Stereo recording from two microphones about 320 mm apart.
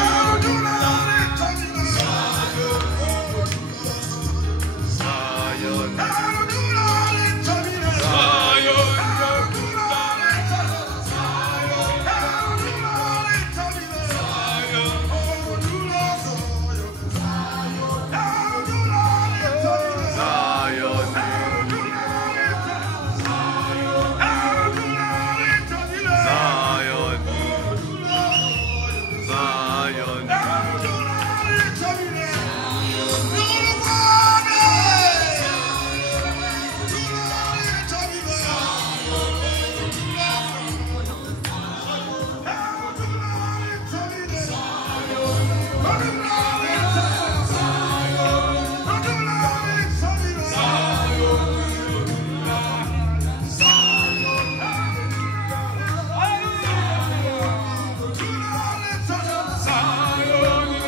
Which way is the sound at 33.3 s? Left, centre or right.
Left.